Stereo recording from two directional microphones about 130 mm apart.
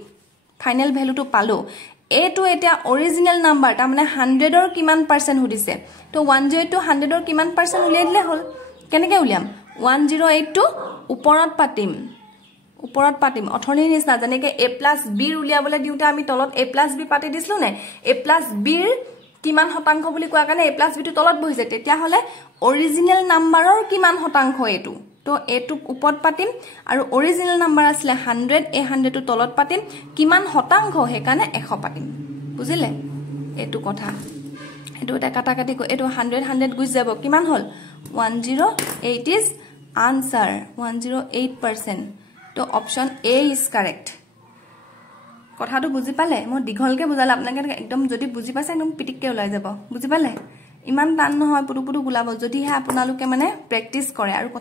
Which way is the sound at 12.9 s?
40° left (ahead or behind).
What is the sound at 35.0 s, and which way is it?
A woman's voice, 35° left (ahead or behind).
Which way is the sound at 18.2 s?
25° left (ahead or behind).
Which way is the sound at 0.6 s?
25° left (ahead or behind).